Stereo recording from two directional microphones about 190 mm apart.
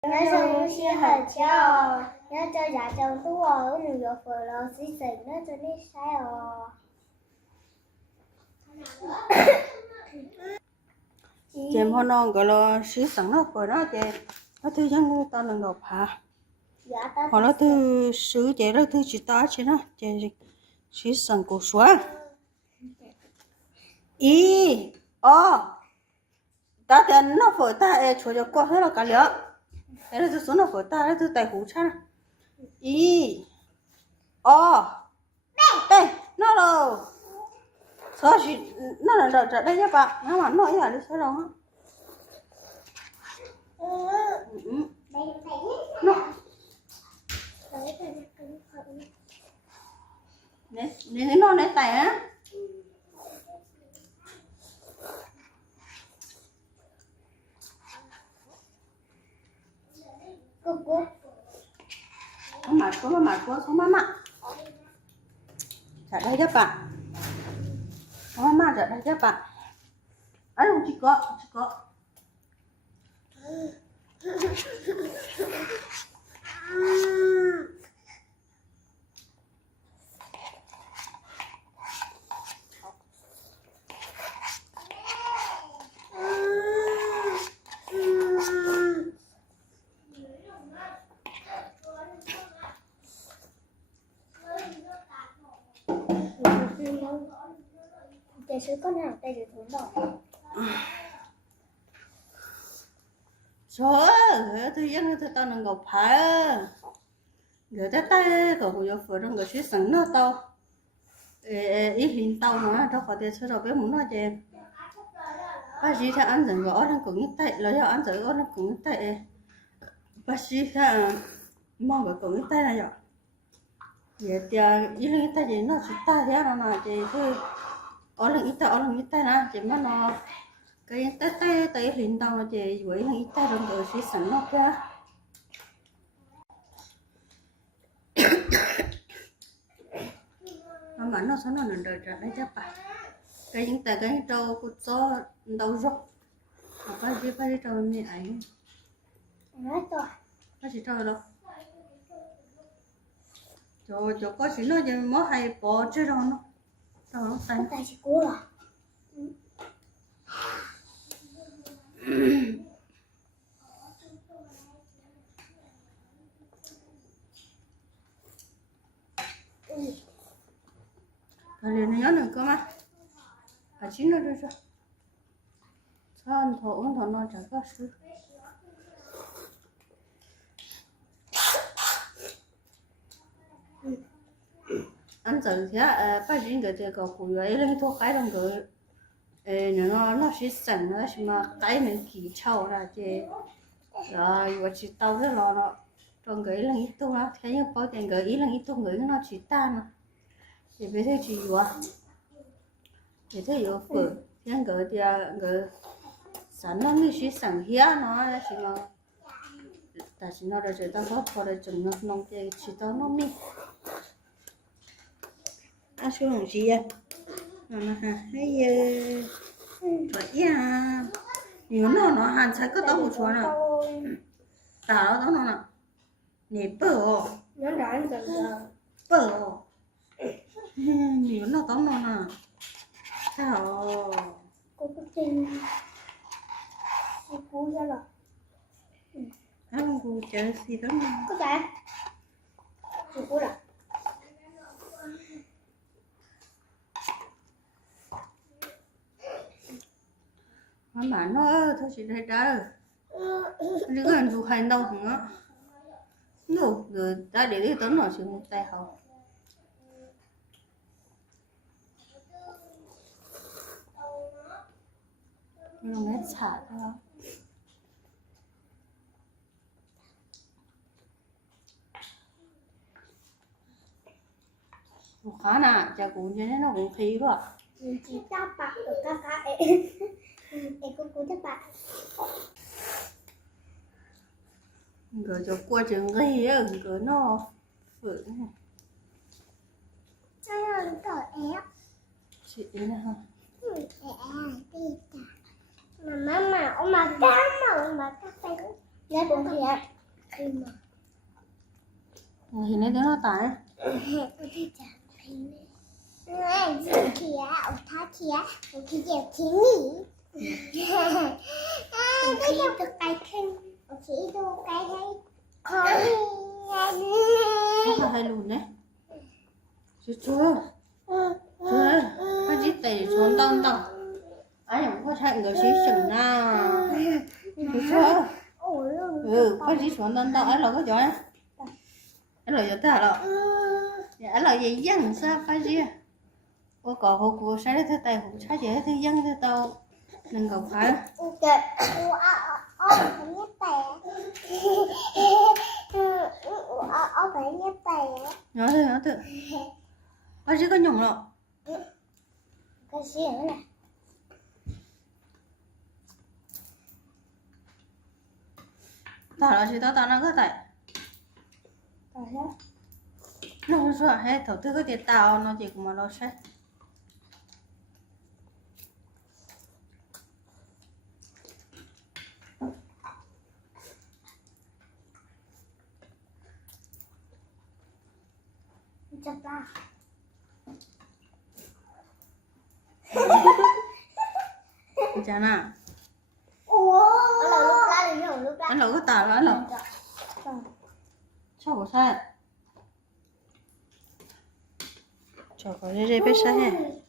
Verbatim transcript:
nhớ trong khi hạt chéo nhớ cho giả trong túi ở nhiều giờ phở lo xí xì nó cho nên sai ở chém hoa non gọi là xí sẵn nó rồi đó chị nó thứ chẳng ta lần đầu hả họ nó thứ sứ chị nó thứ chỉ ta chứ nó chị xí sẵn cổ xóa ý ô ta thì nó phở ta e cho cho qua hết là cả liệu đấy là thứ số nó phở ta đấy thứ tài hủ cha ý ô đây nó đâu sao chỉ nó là đợt đợt đây nhá bạn nó mà nó là đi sao đâu á nó để để nó để tay á nó mặt quá mặt quá xuống má mặt ở đây các bạn má mặt ở đây các bạn ấy không chỉ có chỉ có đểซื้อก้อนหางไปหรือถุงดอกtrời tôi dân tôi tao nâng ngọc phá người ta tay của hồi giờ phở trong cái xí sẵn nó tao ý hình tao mà tao khỏi tiền sơ đồ bé muốn nói cho em bác sĩ sẽ ăn dần gõ đang cũng như tay là do ăn dần gõ đang cũng như tay bác sĩ sẽ mong cái cũng như tay này rồi vậy thì ý hình tay gì nó chỉ tay thế nào nào thì thôi ở lần ít tay ở lần ít tay nè chỉ mà nó cái tay tay tay hình tao là chị với lần ít tay rồi rồi sẽ sẵn nó ra mà nó sao nó nằm đợi trả đấy chắc bà cái những tay cái trâu của chó đau rốc mà phải đi phải đi trâu mẹ ấy nói to phải chỉ trâu đâu cho cho có chỉ nói gì mới hay bỏ chứ đâu nó đâu nó tay tay chỉ cố à cái này nhớ nữa cơ mà à chín nó đưa ra sao anh thổ anh thổ nó chả có sự anh giờ thì à phải riêng cái cái cổ vậy lên thuốc cái đồng rồi nó nó sẽ sẵn nó sẽ mà cái mình kỳ trâu ra chứ rồi và chỉ tao rất là nó trong cái là ít tu nó thế nhưng bao tiền cái ý là ít tu người nó chỉ ta mà thì bây giờ chỉ quá Thế yo phở, tiếng gỡ thì gỡ sản nó như suy sản hiá nó là chỉ mà tại chỉ nó được chỉ tao hấp vào được chừng nó nông thì chỉ tao nó mi à số làm gì à nó nó ha hay vậy à nhiều nó nó ăn sai có tao một số nào tao nó nó nào nè bơ nó đánh rồi bơ nhiều nó tao nó nào tao có cái chân cú ra rồi không cú chơi gì đó có phải cú là mà nó thôi chỉ thấy đó những người dù hành đâu cũng á nụ rồi ta để đi tấn vào trường tay học nó hết xả thôi khó nào chả cũng như thế nó cũng khí rồi chỉ tao bạc được các các em em cũng cũng chắc bạc rồi cho qua trường gì á rồi nó phượng này sao nó cỡ ép chị đấy là hả mà mà ông mà cá mà mà cá tay nó cũng thiệt khi mà thì lấy nó tải này gì kia ông tháo kia ông kia dẹp thiên nhỉ à cái dẹp được cái thân ông chỉ đồ cái đây khó đi hay lùn đấy chưa chưa chưa nó chỉ tẩy xuống tông tông ai cũng có thằng người xí sừng na chưa chưa ừ có chỉ xuống tông tông ấy là có chỗ ấy ấy là chỗ ta rồi ấy là gì dân sao phải gì cô có cô cô sai thế tay cũng sai dễ thế dân thế tao đừng gặp phải ok ô à ô phải nhét tay ô phải nhét tay nhớ thôi nhớ thôi có gì có nhung đâu cái gì nữa nè tao là gì tao tao nó có tay tao hết nó không sợ hết thầu thứ cái tiền tao nó chỉ cũng mà nó sẽ chặt ra chả nào anh lẩu cái tàu anh lẩu sao có sai cho có dễ dễ biết sai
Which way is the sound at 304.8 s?
Centre (ahead or behind).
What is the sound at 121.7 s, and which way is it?
A woman's voice, 40° right (ahead or behind).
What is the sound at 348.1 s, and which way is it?
Speech, 40° right (ahead or behind).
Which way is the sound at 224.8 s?
50° right (ahead or behind).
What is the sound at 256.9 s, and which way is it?
A woman's voice, 45° right (ahead or behind).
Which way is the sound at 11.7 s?
10° right (ahead or behind).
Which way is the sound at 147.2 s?
45° right (ahead or behind).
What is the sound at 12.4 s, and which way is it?
Speech, 45° right (ahead or behind).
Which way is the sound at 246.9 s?
35° right (ahead or behind).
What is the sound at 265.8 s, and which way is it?
A woman's voice, 35° right (ahead or behind).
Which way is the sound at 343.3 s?
25° left (ahead or behind).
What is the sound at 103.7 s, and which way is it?
A woman's voice, 35° right (ahead or behind).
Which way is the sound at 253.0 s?
30° right (ahead or behind).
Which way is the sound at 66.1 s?
20° right (ahead or behind).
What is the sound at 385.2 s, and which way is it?
Speech, 50° right (ahead or behind).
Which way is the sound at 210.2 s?
35° right (ahead or behind).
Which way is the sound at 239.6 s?
40° right (ahead or behind).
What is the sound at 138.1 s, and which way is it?
Cough, 40° right (ahead or behind).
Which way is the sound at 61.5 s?
5° right (ahead or behind).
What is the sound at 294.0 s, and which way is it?
A child's voice, 20° left (ahead or behind).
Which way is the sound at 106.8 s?
15° right (ahead or behind).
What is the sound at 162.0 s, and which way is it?
Speech, 50° right (ahead or behind).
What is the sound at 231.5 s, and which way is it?
A child's voice, 55° right (ahead or behind).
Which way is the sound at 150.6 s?
45° right (ahead or behind).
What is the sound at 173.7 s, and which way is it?
A woman's voice, 40° right (ahead or behind).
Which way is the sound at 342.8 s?
30° left (ahead or behind).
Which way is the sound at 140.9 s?
50° right (ahead or behind).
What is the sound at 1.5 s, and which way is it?
Speech, 10° right (ahead or behind).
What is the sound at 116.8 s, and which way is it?
A woman's voice, 40° right (ahead or behind).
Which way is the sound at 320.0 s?
35° right (ahead or behind).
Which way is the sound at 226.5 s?
50° right (ahead or behind).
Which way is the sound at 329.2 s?
30° right (ahead or behind).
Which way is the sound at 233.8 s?
30° right (ahead or behind).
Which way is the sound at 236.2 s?
35° right (ahead or behind).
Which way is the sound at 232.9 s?
35° right (ahead or behind).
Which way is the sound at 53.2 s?
10° right (ahead or behind).